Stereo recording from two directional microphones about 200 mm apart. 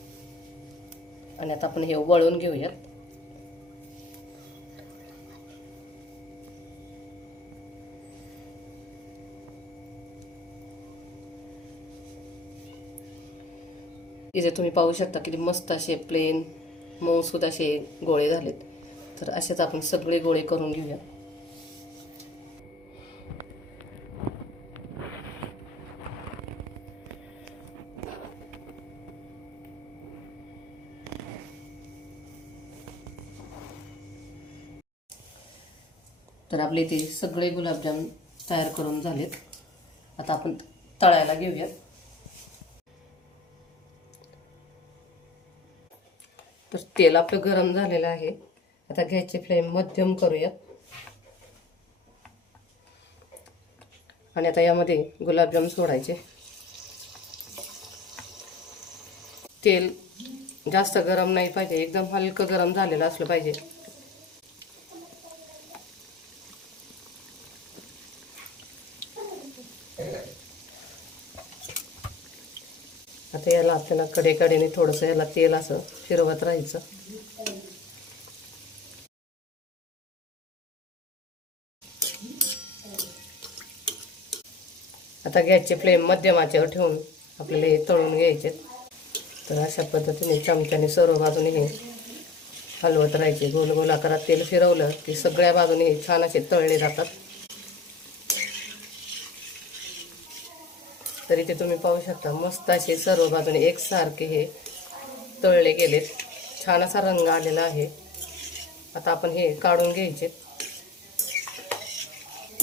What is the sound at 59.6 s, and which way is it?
Speech, 60° left (ahead or behind).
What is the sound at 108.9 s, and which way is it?
Speech, 55° left (ahead or behind).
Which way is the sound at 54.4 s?
60° left (ahead or behind).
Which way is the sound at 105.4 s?
55° left (ahead or behind).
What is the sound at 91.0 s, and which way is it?
Speech, 55° left (ahead or behind).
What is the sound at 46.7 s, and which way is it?
Speech, 60° left (ahead or behind).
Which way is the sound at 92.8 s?
55° left (ahead or behind).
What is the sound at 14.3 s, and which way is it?
Speech, 35° left (ahead or behind).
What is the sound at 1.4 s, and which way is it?
Speech, 30° left (ahead or behind).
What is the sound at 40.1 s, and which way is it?
Speech, 25° left (ahead or behind).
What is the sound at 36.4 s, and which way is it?
Speech, 25° left (ahead or behind).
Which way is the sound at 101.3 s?
60° left (ahead or behind).